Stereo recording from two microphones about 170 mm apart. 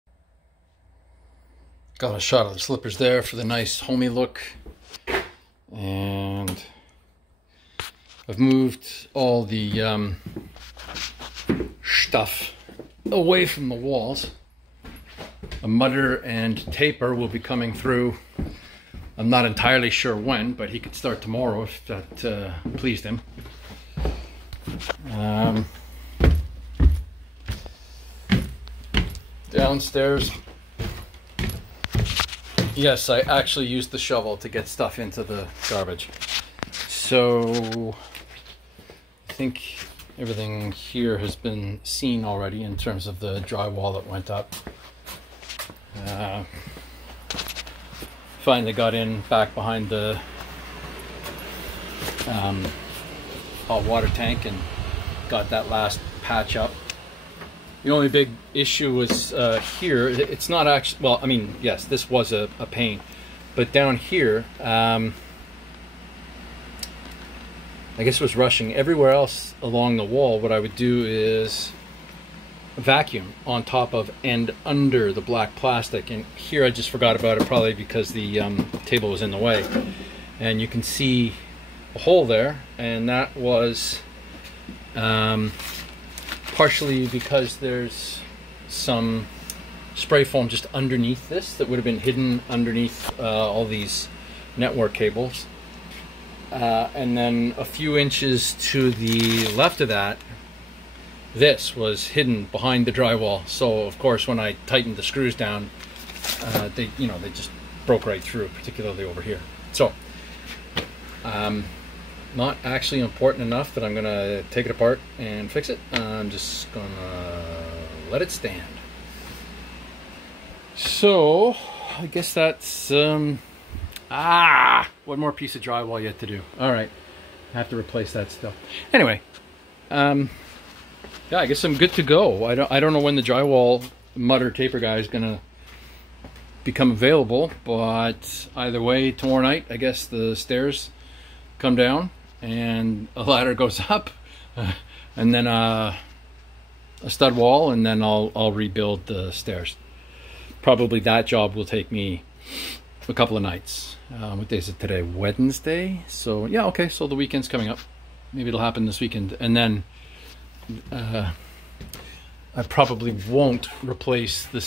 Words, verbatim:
Got a shot of the slippers there for the nice homey look. And I've moved all the um, stuff away from the walls. A mutter and taper will be coming through. I'm not entirely sure when, but he could start tomorrow if that uh, pleased him. Um, downstairs, yes, I actually used the shovel to get stuff into the garbage. So I think everything here has been seen already in terms of the drywall that went up. Uh, finally got in back behind the um, hot water tank and got that last patch up. The only big issue was uh, here. It's not actually, well, I mean, yes, this was a, a pain, but down here, um, I guess it was rushing. Everywhere else along the wall, what I would do is vacuum on top of and under the black plastic, and here I just forgot about it, probably because the um, table was in the way, and you can see a hole there, and that was um, partially because there's some spray foam just underneath this that would have been hidden underneath uh, all these network cables, uh, and then a few inches to the left of that, this was hidden behind the drywall. So of course when I tightened the screws down, uh, they you know they just broke right through, particularly over here. So um, not actually important enough that I'm gonna take it apart and fix it. I'm just gonna let it stand. So I guess that's um, ah one more piece of drywall yet to do. All right, I have to replace that still. Anyway, um, yeah, I guess I'm good to go. I don't I don't know when the drywall mutter taper guy is gonna become available, but either way, tomorrow night I guess the stairs come down and a ladder goes up, uh, and then uh, a stud wall, and then I'll I'll rebuild the stairs. Probably that job will take me a couple of nights. Uh, what day is it today? Wednesday. So yeah, okay. So the weekend's coming up. Maybe it'll happen this weekend, and then uh, I probably won't replace the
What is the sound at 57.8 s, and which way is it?
Speech, 30° left (ahead or behind).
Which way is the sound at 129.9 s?
5° left (ahead or behind).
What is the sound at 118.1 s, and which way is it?
Speech, centre (ahead or behind).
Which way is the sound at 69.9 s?
5° right (ahead or behind).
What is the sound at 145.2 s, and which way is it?
Speech, 10° right (ahead or behind).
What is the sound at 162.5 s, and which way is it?
Speech, 5° right (ahead or behind).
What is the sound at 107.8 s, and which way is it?
Speech, 5° right (ahead or behind).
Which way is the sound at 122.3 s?
5° right (ahead or behind).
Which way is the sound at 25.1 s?
10° left (ahead or behind).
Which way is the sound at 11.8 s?
25° right (ahead or behind).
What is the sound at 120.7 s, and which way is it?
Speech, 25° right (ahead or behind).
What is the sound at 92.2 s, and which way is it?
Speech, 15° left (ahead or behind).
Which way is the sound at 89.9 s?
5° right (ahead or behind).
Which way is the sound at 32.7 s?
5° left (ahead or behind).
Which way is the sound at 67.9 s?
20° right (ahead or behind).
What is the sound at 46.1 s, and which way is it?
Speech, 5° right (ahead or behind).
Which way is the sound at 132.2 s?
10° right (ahead or behind).